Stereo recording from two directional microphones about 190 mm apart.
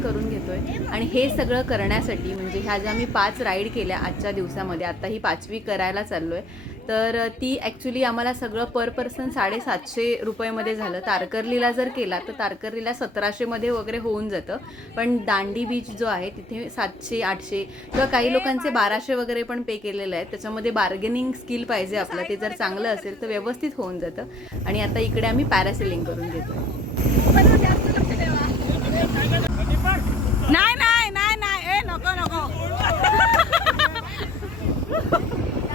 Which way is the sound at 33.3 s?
Centre (ahead or behind).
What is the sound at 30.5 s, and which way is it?
Vehicle, 10° right (ahead or behind).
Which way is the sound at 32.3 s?
15° left (ahead or behind).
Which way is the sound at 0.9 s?
5° right (ahead or behind).